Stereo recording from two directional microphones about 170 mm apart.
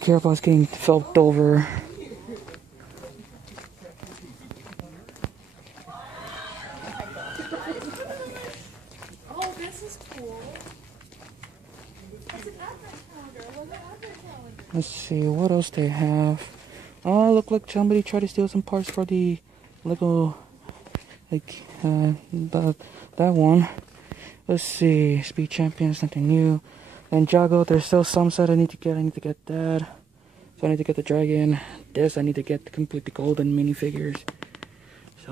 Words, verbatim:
Careful, it's getting flipped over. Oh, this is cool. It's an advent calendar. Look at advent calendar. Let's see what else they have. Oh, look like somebody tried to steal some parts for the Lego, like uh, that that one. Let's see, Speed Champions, nothing new. Ninjago, there's still some set I need to get. I need to get that. So I need to get the dragon. This I need to get to complete the golden minifigures.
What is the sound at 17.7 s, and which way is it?
Speech, 5° right (ahead or behind).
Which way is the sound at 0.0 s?
20° right (ahead or behind).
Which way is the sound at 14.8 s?
15° right (ahead or behind).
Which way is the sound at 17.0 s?
10° right (ahead or behind).